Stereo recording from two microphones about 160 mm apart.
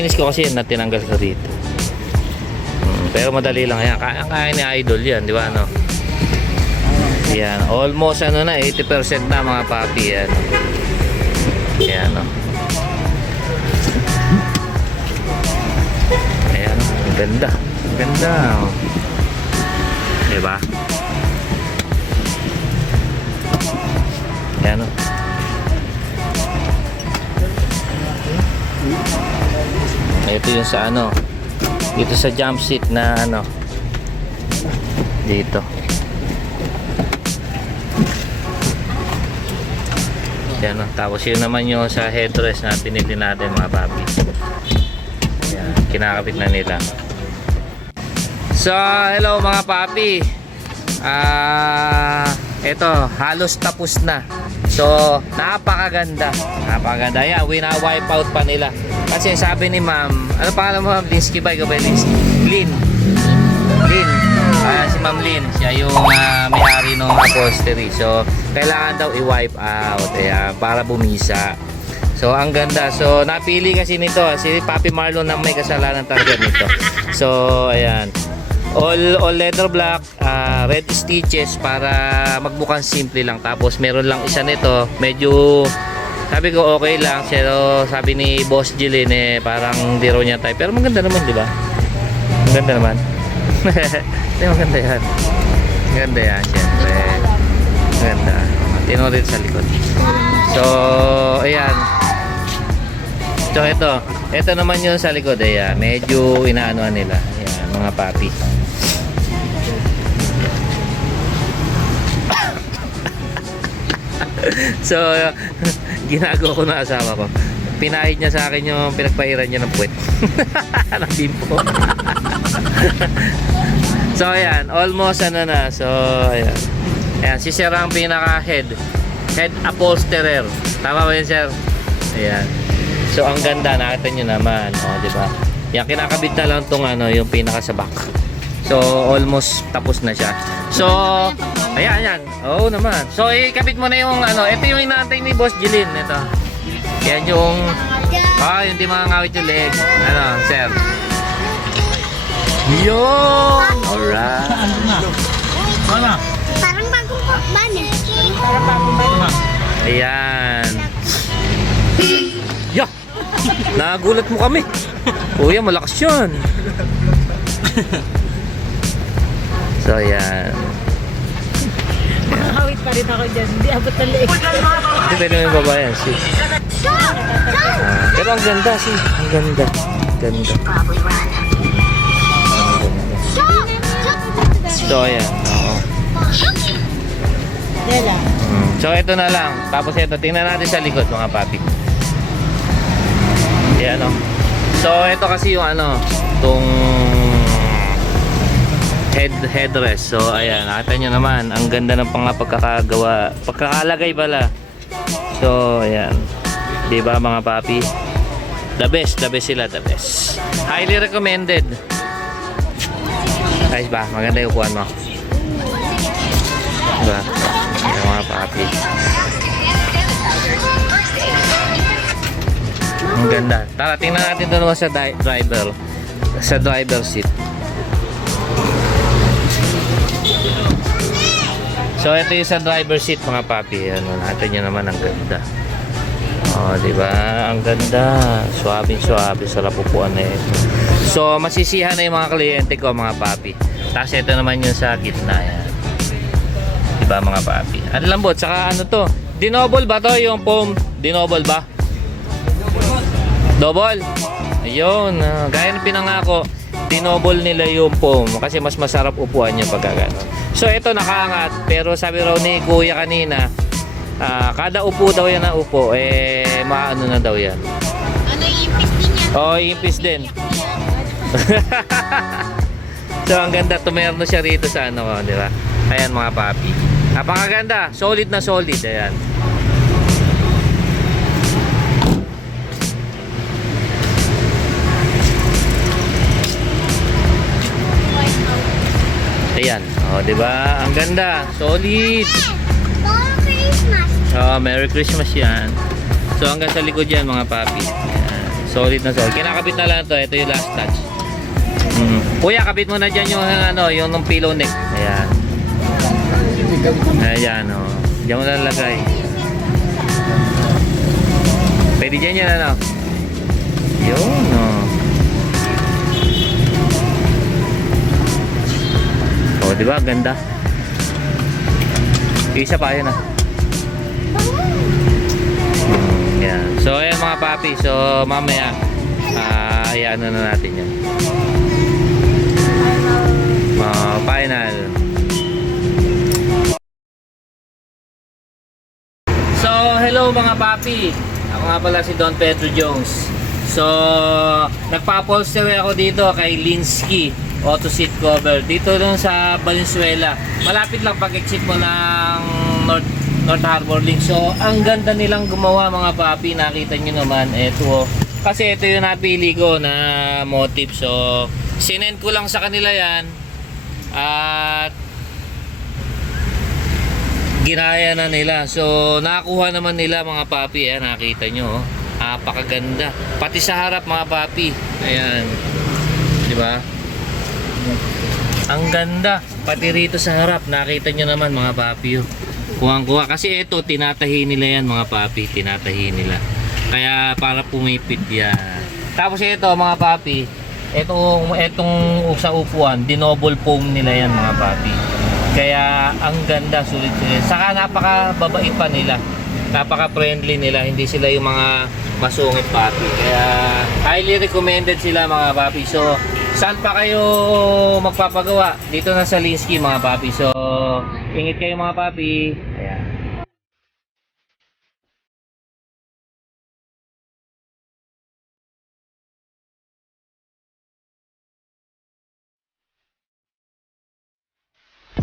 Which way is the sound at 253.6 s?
25° right (ahead or behind).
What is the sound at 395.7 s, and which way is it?
Speech, 45° right (ahead or behind).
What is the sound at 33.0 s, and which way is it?
Speech, centre (ahead or behind).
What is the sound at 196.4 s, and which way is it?
Music, 20° right (ahead or behind).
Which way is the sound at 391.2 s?
20° right (ahead or behind).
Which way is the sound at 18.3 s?
10° right (ahead or behind).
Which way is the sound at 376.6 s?
90° right.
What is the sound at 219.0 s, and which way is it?
Music, 25° right (ahead or behind).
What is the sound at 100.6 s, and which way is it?
Speech, centre (ahead or behind).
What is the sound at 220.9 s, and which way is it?
Music, 25° right (ahead or behind).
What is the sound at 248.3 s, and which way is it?
Speech, 15° right (ahead or behind).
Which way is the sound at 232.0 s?
20° right (ahead or behind).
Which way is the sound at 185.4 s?
15° right (ahead or behind).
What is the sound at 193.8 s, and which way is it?
Speech, 10° right (ahead or behind).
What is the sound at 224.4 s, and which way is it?
Speech, 20° right (ahead or behind).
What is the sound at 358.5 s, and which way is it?
Speech, 65° right (ahead or behind).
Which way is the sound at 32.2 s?
15° right (ahead or behind).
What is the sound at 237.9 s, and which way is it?
Speech, 15° right (ahead or behind).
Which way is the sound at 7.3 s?
15° right (ahead or behind).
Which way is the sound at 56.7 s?
20° right (ahead or behind).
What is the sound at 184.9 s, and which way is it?
Speech, 15° right (ahead or behind).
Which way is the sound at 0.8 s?
10° right (ahead or behind).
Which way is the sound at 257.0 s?
15° right (ahead or behind).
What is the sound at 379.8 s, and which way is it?
Speech, 90° right.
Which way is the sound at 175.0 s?
10° right (ahead or behind).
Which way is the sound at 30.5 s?
20° right (ahead or behind).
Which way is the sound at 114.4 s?
15° right (ahead or behind).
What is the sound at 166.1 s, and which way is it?
Speech, centre (ahead or behind).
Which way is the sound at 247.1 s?
Centre (ahead or behind).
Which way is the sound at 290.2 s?
15° right (ahead or behind).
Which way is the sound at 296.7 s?
35° right (ahead or behind).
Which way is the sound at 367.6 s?
90° right.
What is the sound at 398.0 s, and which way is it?
Speech, 40° right (ahead or behind).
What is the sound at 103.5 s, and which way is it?
Speech, 10° right (ahead or behind).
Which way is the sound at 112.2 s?
20° right (ahead or behind).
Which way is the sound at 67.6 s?
10° right (ahead or behind).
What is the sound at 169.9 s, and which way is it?
Speech, 20° right (ahead or behind).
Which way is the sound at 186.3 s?
Centre (ahead or behind).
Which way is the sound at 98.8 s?
25° right (ahead or behind).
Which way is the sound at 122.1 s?
Centre (ahead or behind).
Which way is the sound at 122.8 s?
20° right (ahead or behind).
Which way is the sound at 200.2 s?
Centre (ahead or behind).